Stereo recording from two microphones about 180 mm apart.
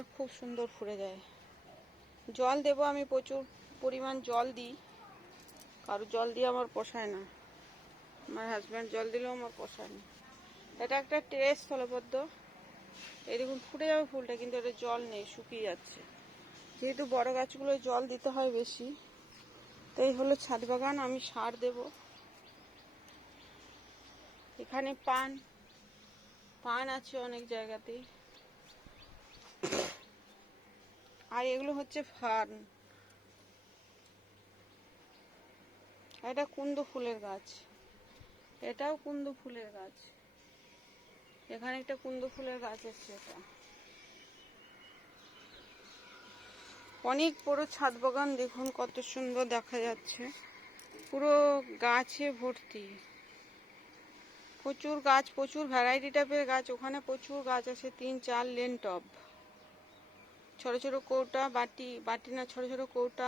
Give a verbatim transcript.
খুব সুন্দর ফুটে যায়। জল দেব, আমি প্রচুর পরিমাণ জল দিই, কারো জল দিয়ে আমার পোষায় না, আমার হাজব্যান্ড জল দিলেও আমার পোষায় না। এটা একটা টেরেস স্থলপদ্ম, এই দেখুন ফুটে যাবে ফুলটা, কিন্তু এটা জল নেই, শুকিয়ে যাচ্ছে। যেহেতু বড় গাছগুলো জল দিতে হয় বেশি, তাই হলো ছাদ বাগান। আমি সার দেব। এখানে পান পান আছে অনেক জায়গাতেই, আর এগুলো হচ্ছে ফার্ন। এটা কুন্দ ফুলের গাছ, এটাও কুন্দ ফুলের গাছ। এখানে একটা কুন্দ ফুলের গাছ আছে। এটা অনেক বড় ছাদ বাগান, দেখুন কত সুন্দর দেখা যাচ্ছে, পুরো গাছে ভর্তি, প্রচুর গাছ, প্রচুর ভ্যারাইটি টাইপের গাছ। ওখানে প্রচুর গাছ আছে, তিন চার লেন টব, ছোট ছোট কৌটা, বাটি বাটি না ছোট ছোট কৌটা।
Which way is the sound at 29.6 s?
10° right (ahead or behind).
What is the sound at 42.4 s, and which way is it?
Speech, 15° left (ahead or behind).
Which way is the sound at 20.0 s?
15° right (ahead or behind).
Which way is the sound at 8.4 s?
5° right (ahead or behind).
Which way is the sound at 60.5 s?
Centre (ahead or behind).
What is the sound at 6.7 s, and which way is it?
Speech, 10° right (ahead or behind).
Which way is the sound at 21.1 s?
5° right (ahead or behind).